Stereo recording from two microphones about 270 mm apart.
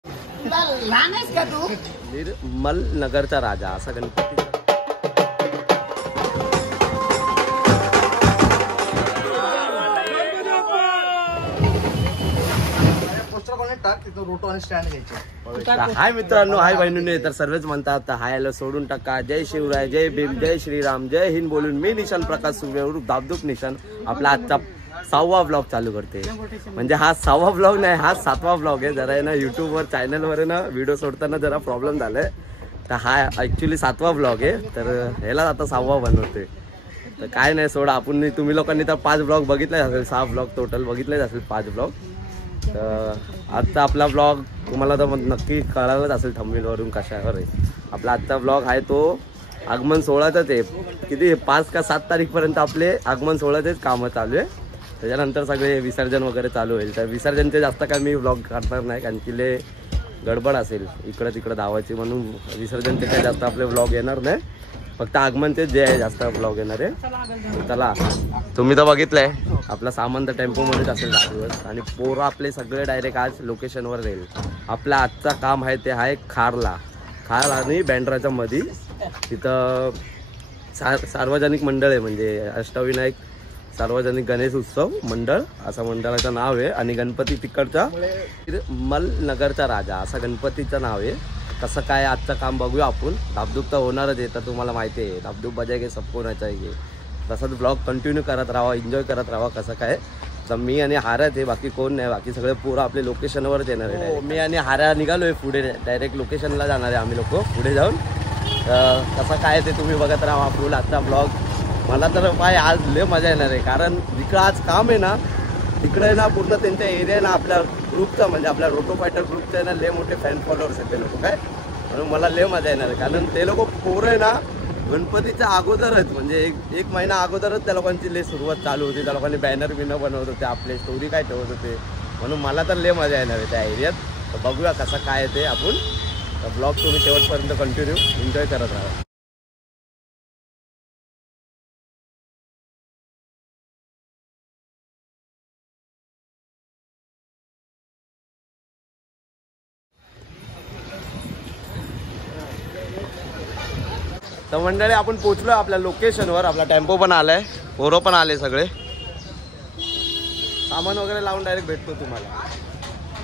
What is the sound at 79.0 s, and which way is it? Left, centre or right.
Speech, right.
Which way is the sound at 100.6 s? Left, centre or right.
Centre.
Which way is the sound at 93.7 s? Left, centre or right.
Centre.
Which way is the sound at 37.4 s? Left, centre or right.
Centre.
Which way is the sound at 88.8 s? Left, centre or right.
Centre.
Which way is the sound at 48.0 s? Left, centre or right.
Centre.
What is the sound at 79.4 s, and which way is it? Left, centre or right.
Speech, centre.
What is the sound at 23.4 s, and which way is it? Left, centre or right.
Speech, centre.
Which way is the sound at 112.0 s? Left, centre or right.
Centre.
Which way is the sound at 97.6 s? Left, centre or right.
Centre.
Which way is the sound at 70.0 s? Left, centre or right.
Centre.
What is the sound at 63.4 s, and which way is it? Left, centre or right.
Speech, centre.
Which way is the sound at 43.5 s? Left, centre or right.
Centre.